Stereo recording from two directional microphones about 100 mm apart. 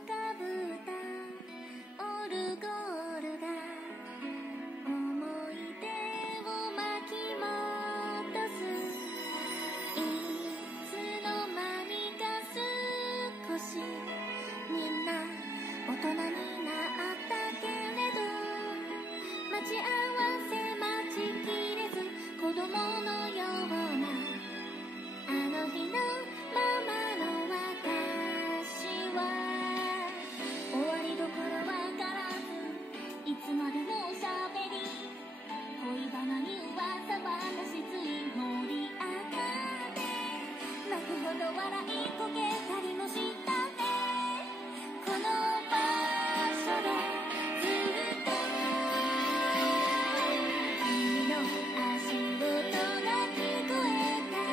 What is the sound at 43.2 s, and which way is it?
Music, centre (ahead or behind).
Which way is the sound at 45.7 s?
15° right (ahead or behind).